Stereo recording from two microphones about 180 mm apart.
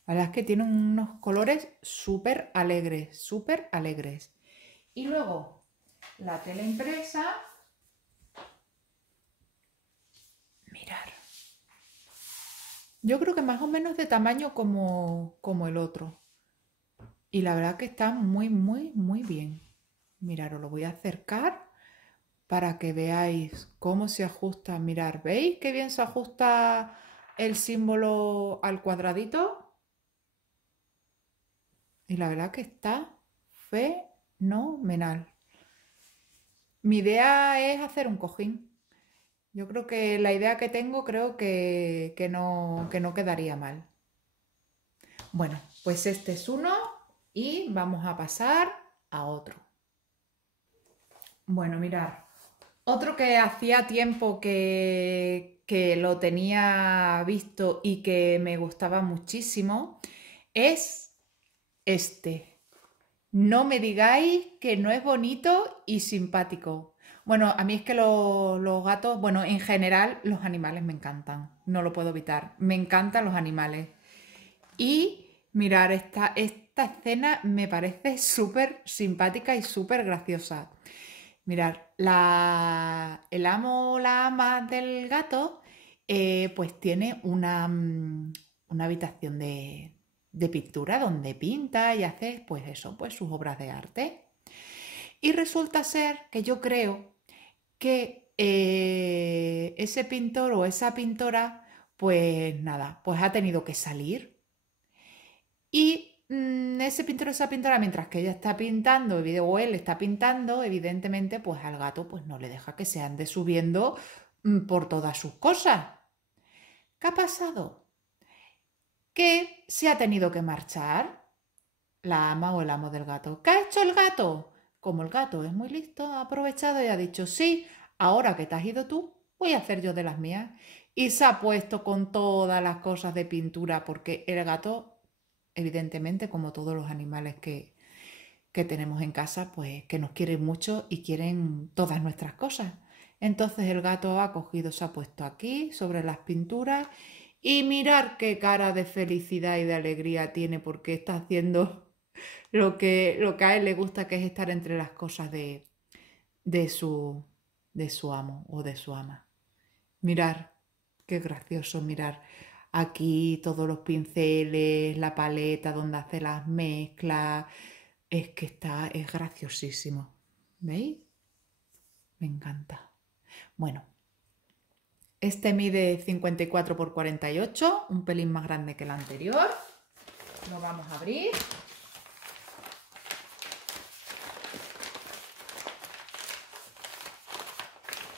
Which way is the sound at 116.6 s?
50° right (ahead or behind).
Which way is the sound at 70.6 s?
55° right (ahead or behind).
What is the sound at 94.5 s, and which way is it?
Speech, 50° right (ahead or behind).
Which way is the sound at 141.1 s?
45° right (ahead or behind).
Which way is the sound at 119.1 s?
45° right (ahead or behind).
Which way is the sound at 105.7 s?
50° right (ahead or behind).